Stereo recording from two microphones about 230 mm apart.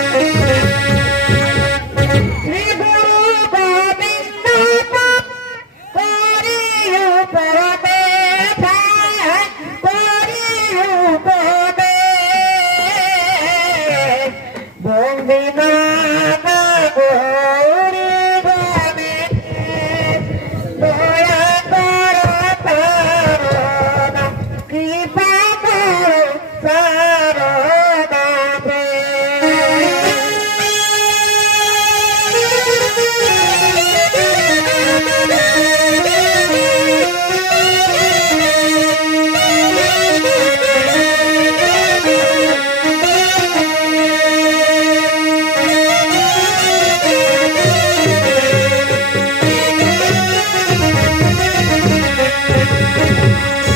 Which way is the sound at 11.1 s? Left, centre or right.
Right.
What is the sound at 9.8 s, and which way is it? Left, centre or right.
Music, right.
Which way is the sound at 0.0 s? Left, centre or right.
Right.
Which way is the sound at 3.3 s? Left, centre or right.
Right.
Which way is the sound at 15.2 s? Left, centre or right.
Right.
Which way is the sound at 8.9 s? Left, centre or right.
Right.